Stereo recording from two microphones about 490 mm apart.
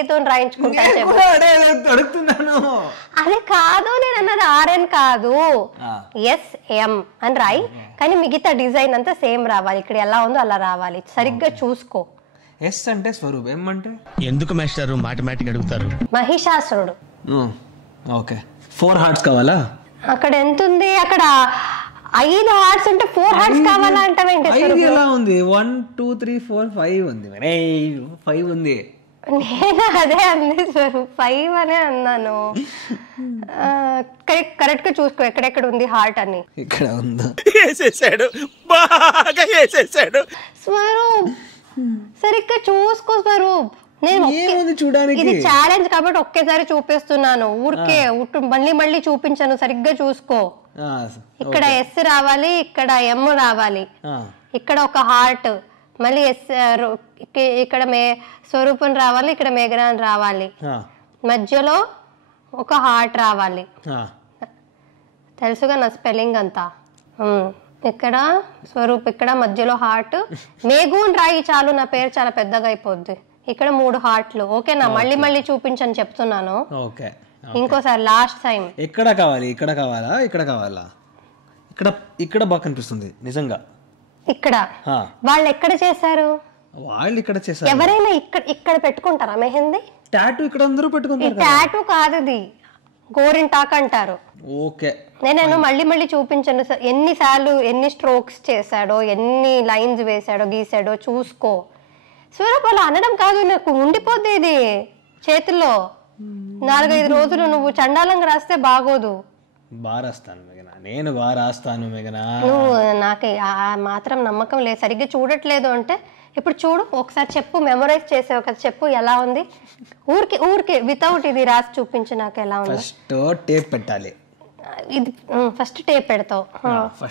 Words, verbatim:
రాయించుకుంటాను. అది కాదు నేను అన్నది ఆర్ఎన్ కాదు, ఎస్ఎం అని రాయి, కానీ మిగతా డిజైన్ అంతా సేమ్ రావాలి. ఇక్కడ ఎలా ఉందో అలా రావాలి, సరిగ్గా చూసుకో. ఎస్ అంటే స్వరూప్, ఎం అంటే ఎందుకు మాస్టర్ మాథమెటిక్ అడుగుతారు? మహిషాసురుడు. ఓకే, ఫోర్ హార్ట్స్ కావాలా? అక్కడ ఎంత ఉంది? అక్కడ ఐదు హార్ట్స్ ఉంటే ఫోర్ హార్ట్స్ కావాలా అంటావేంటి? ఎలా ఉంది? One two three four five ఉంది, ఫైవ్ ఉంది. నేను అదే అంది స్వరూప్, ఫైవ్ అనే అన్నాను. కరెక్ట్ గా చూసుకో ఎక్కడెక్కడ ఉంది హార్ట్ అని. ఇక్కడ ఉందా? వేసేసాడు, బాగా వేసేసాడు స్వరూప్. సరిగ్గా చూసుకో స్వరూప్. నేను ఇది ఛాలెంజ్ కాబట్టి ఒకేసారి చూపిస్తున్నాను, ఊరికే మళ్ళీ మళ్ళీ చూపించాను. సరిగ్గా చూసుకో. ఇక్కడ ఎస్ రావాలి, ఇక్కడ ఎం రావాలి, ఇక్కడ ఒక హార్ట్, మళ్ళీ ఎస్ ఇక్కడ మే స్వరూపం రావాలి, ఇక్కడ మేఘనాన్ రావాలి, మధ్యలో ఒక హార్ట్ రావాలి. తెలుసుగా నా స్పెల్లింగ్ అంతా. ఇక్కడ స్వరూప్, ఇక్కడ మధ్యలో హార్ట్. మేఘూన్ రాయి చాలు, నా పేరు చాలా పెద్దగా అయిపోద్ది. ఇక్కడ మూడు హార్ట్లు. ఓకేనా? మళ్ళీ మళ్ళీ చూపించని చెప్తున్నాను. ఇంకోసారి లాస్ట్ టైం. ఎక్కడ కావాలి? ఇక్కడ కావాలా? ఇక్కడ కావాలా? ఇక్కడ ఇక్కడ బాగా కనిపిస్తుంది నిజంగా. ఇక్కడ వాళ్ళు ఎక్కడ చేశారు? వాళ్ళు ఇక్కడ చేశారు. ఎవరైనా ఇక్కడ ఇక్కడ పెట్టుకుంటారా మెహందీ? టాటూ ఇక్కడ అందరూ పెట్టుకుంటారు. టాటూ కాదు, ఇది గోరింటాక్ అంటారు. ఓకే, నేను మళ్ళీ మళ్ళీ చూపించాను. ఎన్నిసార్లు ఎన్ని స్ట్రోక్స్ చేశాడో, ఎన్ని లైన్స్ వేసాడో, గీసాడో చూసుకో. స్వరూప్ అలా అనడం కాదు, నాకు ఉండిపోద్ది ఇది చేతుల్లో. నాలుగైదు రోజులు నువ్వు చండాలంగా రాస్తే బాగోదు. బాగా రాస్తాను మేఘనా, నేను బాగా రాస్తాను మేఘనా. నువ్వు నాకు ఆ మాత్రం నమ్మకం లేదు. సరిగ్గా చూడట్లేదు అంటే ఇప్పుడు చూడు, ఒకసారి చెప్పు. మెమరైజ్ చేసావు కదా, చెప్పు ఎలా ఉంది. ఊరికి ఊరికే వితౌట్ ఇది రాసి చూపించు నాకు ఎలా ఉంది. ఫస్ట్ టేప్ పెట్టాలి. ఇది ఫస్ట్ టేప్ పెడతావు.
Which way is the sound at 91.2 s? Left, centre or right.
Right.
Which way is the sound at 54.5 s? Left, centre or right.
Right.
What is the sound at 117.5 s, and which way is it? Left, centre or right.
A woman's voice, right.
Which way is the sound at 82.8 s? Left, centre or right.
Left.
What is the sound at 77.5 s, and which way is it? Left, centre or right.
A woman's voice, right.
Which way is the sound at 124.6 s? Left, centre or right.
Right.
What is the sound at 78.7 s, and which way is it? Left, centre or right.
Speech, left.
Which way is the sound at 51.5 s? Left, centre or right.
Right.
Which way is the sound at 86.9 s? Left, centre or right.
Left.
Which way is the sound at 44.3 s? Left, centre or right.
Left.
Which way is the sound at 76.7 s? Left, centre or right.
Left.